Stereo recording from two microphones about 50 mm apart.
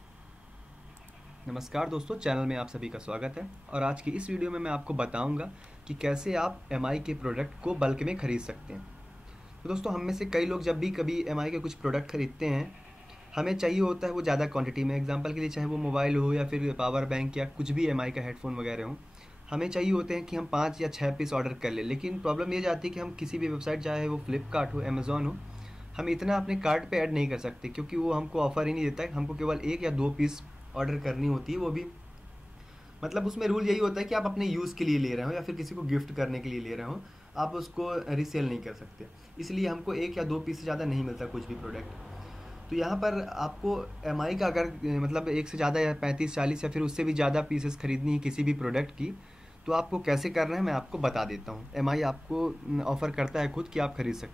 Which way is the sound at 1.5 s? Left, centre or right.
Centre.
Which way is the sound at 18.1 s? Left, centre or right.
Centre.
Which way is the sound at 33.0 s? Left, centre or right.
Centre.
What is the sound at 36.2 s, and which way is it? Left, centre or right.
Speech, centre.